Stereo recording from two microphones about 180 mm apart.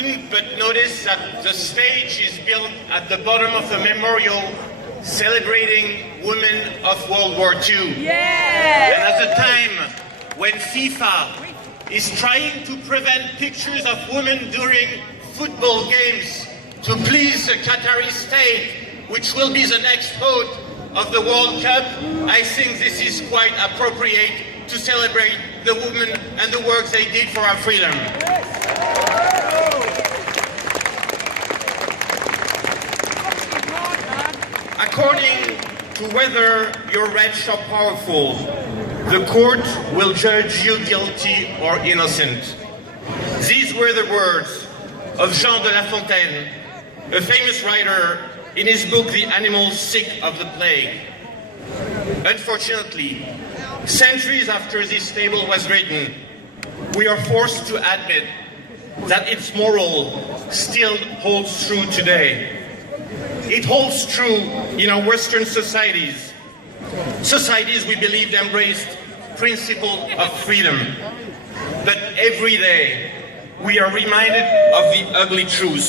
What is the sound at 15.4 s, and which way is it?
A man's voice, 25° left (ahead or behind).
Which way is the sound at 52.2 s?
20° left (ahead or behind).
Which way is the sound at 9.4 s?
65° left (ahead or behind).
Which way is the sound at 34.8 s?
20° left (ahead or behind).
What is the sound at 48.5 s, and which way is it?
A man's voice, 20° left (ahead or behind).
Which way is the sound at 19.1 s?
25° left (ahead or behind).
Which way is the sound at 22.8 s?
25° left (ahead or behind).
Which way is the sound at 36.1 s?
25° left (ahead or behind).